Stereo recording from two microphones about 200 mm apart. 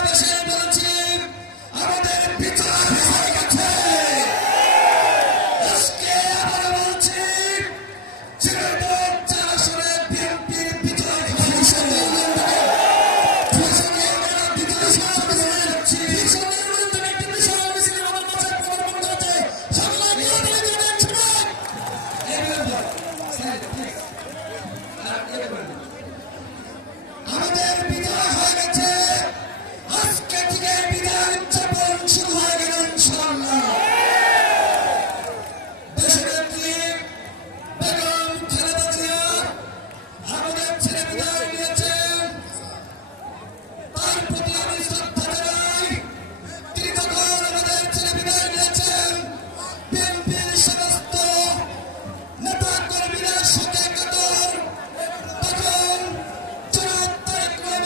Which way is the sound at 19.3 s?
50° left (ahead or behind).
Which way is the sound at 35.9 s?
50° left (ahead or behind).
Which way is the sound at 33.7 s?
45° right (ahead or behind).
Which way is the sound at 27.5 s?
45° left (ahead or behind).